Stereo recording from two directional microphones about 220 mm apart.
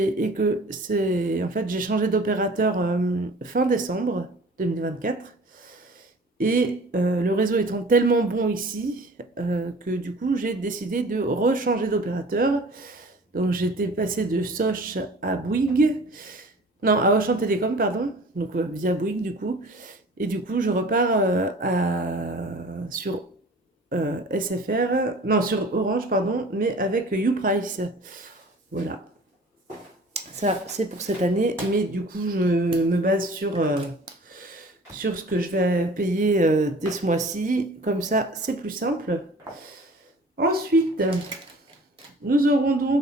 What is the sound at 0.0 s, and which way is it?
Speech, 40° right (ahead or behind).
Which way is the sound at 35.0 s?
40° right (ahead or behind).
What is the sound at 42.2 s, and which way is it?
Speech, 40° right (ahead or behind).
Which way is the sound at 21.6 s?
40° right (ahead or behind).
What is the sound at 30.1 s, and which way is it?
Speech, 30° right (ahead or behind).